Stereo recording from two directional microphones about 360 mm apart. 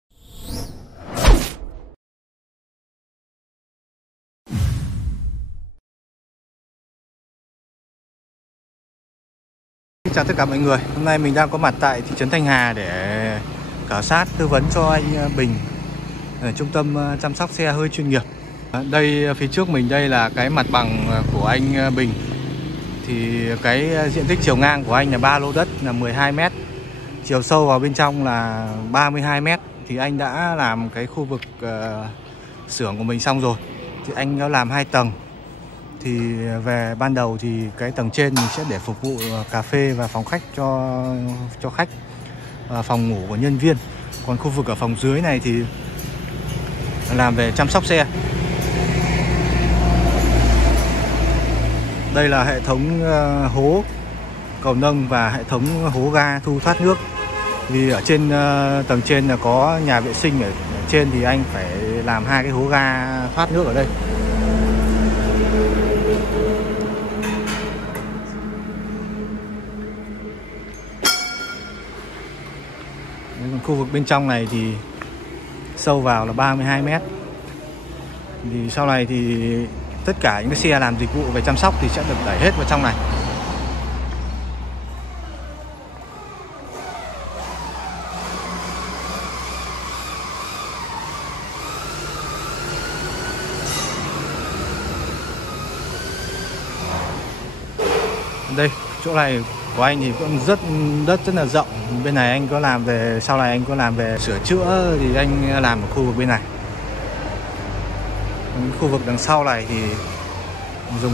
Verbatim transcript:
Chào tất cả mọi người. Hôm nay mình đang có mặt tại thị trấn Thanh Hà để khảo sát tư vấn cho anh Bình ở trung tâm chăm sóc xe hơi chuyên nghiệp. Đây phía trước mình đây là cái mặt bằng của anh Bình. Thì cái diện tích chiều ngang của anh là ba lô đất là mười hai mét, chiều sâu vào bên trong là ba mươi hai mét. Thì anh đã làm cái khu vực uh, xưởng của mình xong rồi. Thì anh đã làm hai tầng. Thì về ban đầu thì cái tầng trên mình sẽ để phục vụ cà phê và phòng khách cho cho khách và phòng ngủ của nhân viên. Còn khu vực ở phòng dưới này thì làm về chăm sóc xe. Đây là hệ thống hố cầu nâng và hệ thống hố ga thu thoát nước. Vì ở trên tầng trên là có nhà vệ sinh, ở trên thì anh phải làm hai cái hố ga thoát nước ở đây. Còn khu vực bên trong này thì sâu vào là ba mươi hai mét. Thì sau này thì tất cả những cái xe làm dịch vụ về chăm sóc thì sẽ được đẩy hết vào trong này. Đây, chỗ này của anh thì cũng rất đất rất là rộng. Bên này anh có làm về, sau này anh có làm về sửa chữa thì anh làm ở khu vực bên này. Khu vực đằng sau này thì dùng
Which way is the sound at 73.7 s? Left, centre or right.
Centre.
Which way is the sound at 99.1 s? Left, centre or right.
Centre.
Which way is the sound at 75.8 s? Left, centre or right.
Centre.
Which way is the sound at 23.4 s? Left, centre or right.
Centre.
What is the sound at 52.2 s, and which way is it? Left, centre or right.
Speech, centre.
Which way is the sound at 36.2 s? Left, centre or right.
Left.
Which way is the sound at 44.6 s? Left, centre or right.
Centre.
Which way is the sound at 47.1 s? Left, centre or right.
Centre.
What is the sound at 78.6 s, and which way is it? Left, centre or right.
Speech, centre.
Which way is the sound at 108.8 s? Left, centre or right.
Centre.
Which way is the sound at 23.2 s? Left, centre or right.
Left.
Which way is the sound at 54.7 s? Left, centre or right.
Centre.